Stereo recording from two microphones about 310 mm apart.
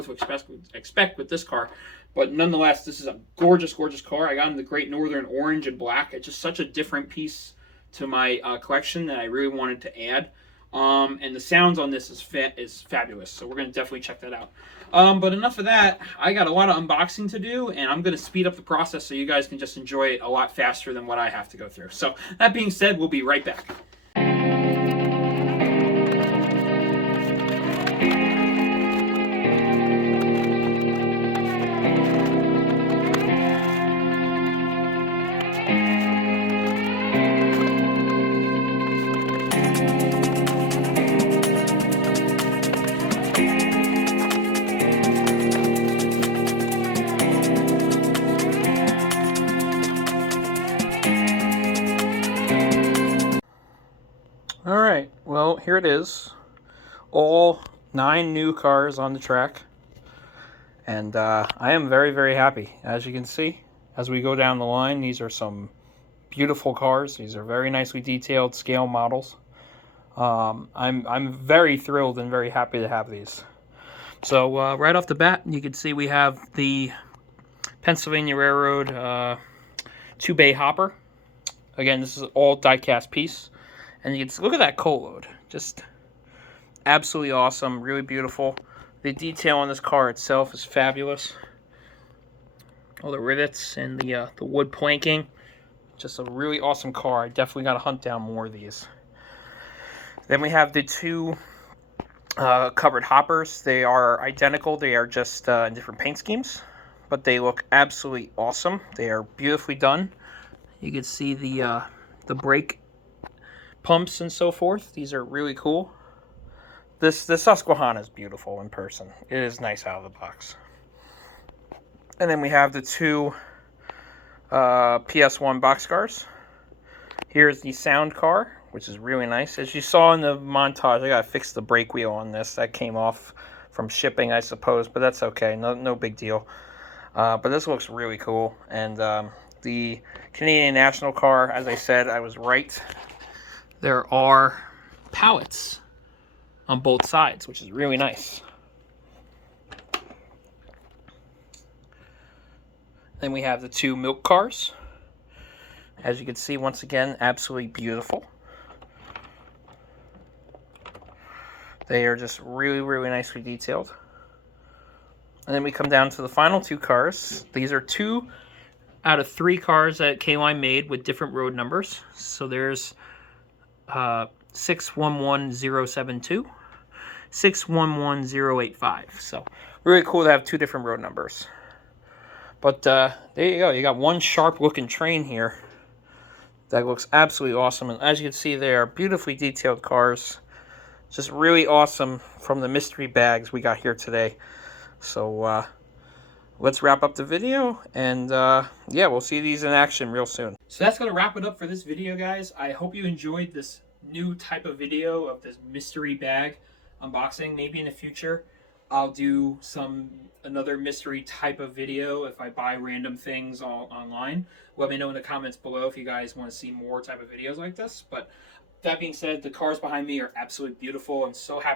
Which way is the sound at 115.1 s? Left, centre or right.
Centre.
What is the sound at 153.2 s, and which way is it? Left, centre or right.
Speech, centre.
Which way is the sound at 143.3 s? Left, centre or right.
Centre.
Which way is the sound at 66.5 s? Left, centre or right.
Centre.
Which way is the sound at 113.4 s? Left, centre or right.
Centre.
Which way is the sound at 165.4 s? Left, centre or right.
Centre.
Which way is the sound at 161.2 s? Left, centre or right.
Centre.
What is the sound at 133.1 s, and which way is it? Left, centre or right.
Speech, centre.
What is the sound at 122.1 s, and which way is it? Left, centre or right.
Speech, centre.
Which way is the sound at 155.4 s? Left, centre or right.
Centre.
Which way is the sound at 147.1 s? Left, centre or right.
Centre.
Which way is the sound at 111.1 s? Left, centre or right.
Centre.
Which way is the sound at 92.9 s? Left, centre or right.
Centre.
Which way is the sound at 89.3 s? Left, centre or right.
Centre.